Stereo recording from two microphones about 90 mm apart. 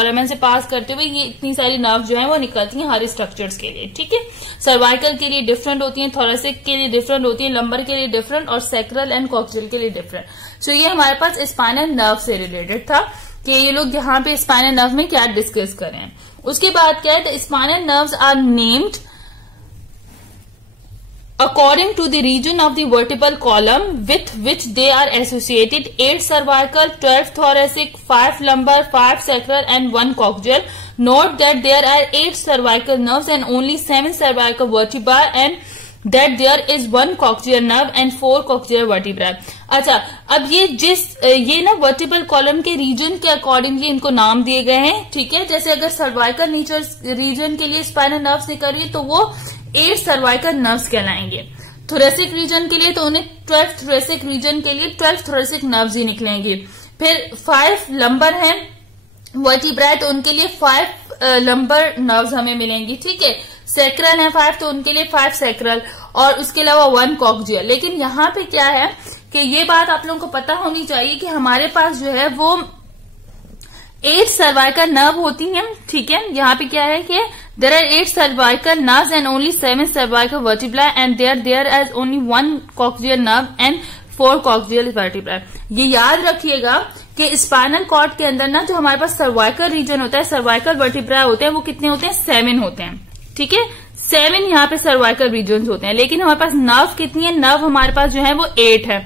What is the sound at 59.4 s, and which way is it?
A woman's voice, 40° left (ahead or behind).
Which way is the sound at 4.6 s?
75° left (ahead or behind).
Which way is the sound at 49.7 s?
30° left (ahead or behind).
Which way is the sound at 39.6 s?
90° left.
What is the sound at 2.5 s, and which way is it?
A woman's voice, 90° left.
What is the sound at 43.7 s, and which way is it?
A woman's voice, 90° left.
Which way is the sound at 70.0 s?
40° left (ahead or behind).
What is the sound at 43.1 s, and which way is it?
A woman's voice, 50° left (ahead or behind).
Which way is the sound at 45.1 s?
50° left (ahead or behind).